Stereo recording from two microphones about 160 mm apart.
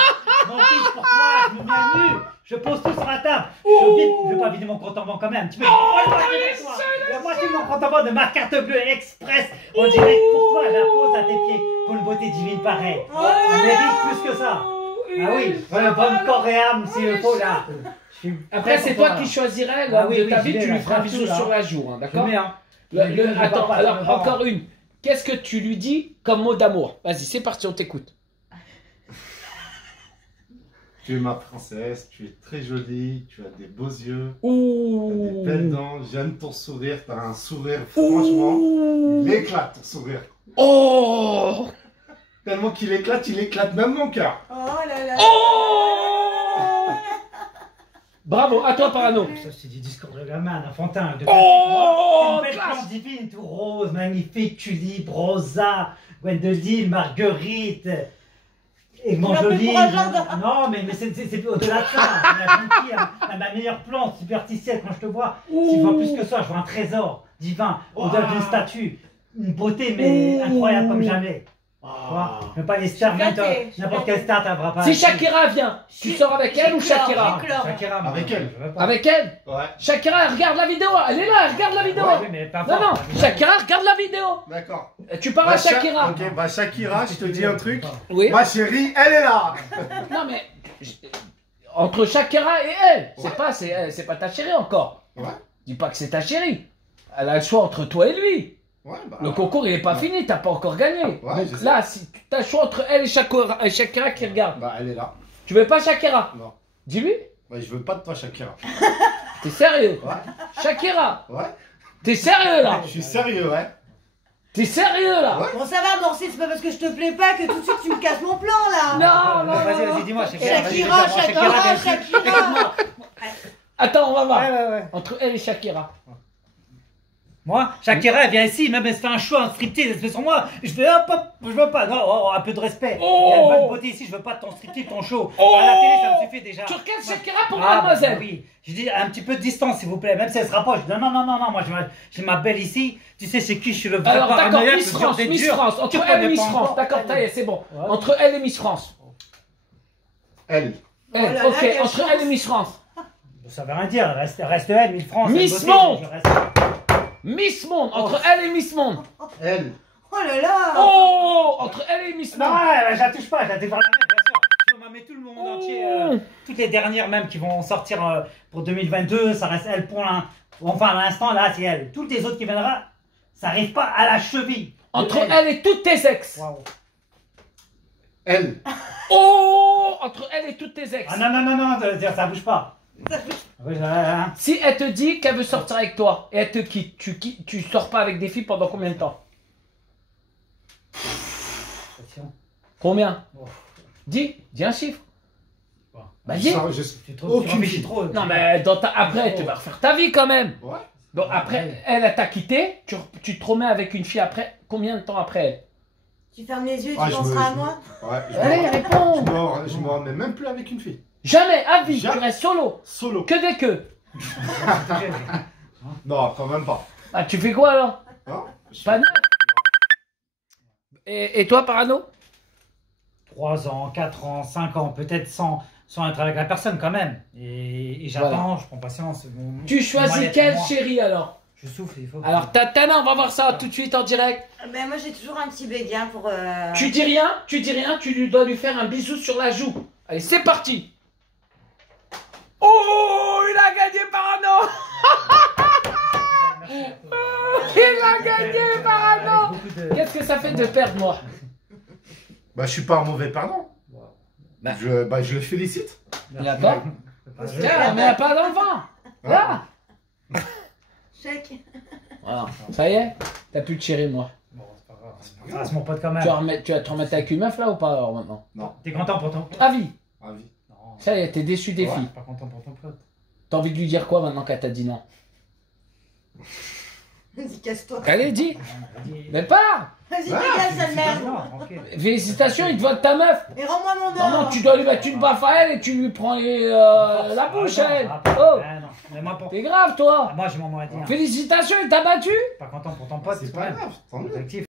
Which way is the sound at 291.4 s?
35° right (ahead or behind).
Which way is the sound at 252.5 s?
5° left (ahead or behind).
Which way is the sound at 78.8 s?
25° right (ahead or behind).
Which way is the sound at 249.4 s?
20° right (ahead or behind).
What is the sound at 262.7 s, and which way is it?
Speech, 30° right (ahead or behind).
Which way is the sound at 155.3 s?
15° right (ahead or behind).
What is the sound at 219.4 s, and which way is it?
Music, 75° right (ahead or behind).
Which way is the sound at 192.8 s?
15° right (ahead or behind).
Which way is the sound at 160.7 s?
15° right (ahead or behind).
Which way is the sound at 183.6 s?
25° left (ahead or behind).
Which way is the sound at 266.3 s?
35° right (ahead or behind).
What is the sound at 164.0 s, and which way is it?
Music, 80° right.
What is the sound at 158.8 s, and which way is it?
Speech, 15° right (ahead or behind).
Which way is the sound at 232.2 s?
45° right (ahead or behind).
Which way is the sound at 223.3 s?
5° left (ahead or behind).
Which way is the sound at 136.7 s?
35° right (ahead or behind).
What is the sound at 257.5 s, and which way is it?
Speech, 35° right (ahead or behind).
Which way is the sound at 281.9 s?
30° right (ahead or behind).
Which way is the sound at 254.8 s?
10° left (ahead or behind).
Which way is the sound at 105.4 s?
25° right (ahead or behind).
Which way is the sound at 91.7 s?
25° right (ahead or behind).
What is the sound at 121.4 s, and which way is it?
Speech, 15° left (ahead or behind).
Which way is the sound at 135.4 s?
40° right (ahead or behind).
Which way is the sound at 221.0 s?
20° right (ahead or behind).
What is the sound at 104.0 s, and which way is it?
Speech, 25° right (ahead or behind).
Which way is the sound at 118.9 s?
40° right (ahead or behind).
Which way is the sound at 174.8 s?
20° right (ahead or behind).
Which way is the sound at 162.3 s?
10° left (ahead or behind).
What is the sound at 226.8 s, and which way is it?
Speech, 5° left (ahead or behind).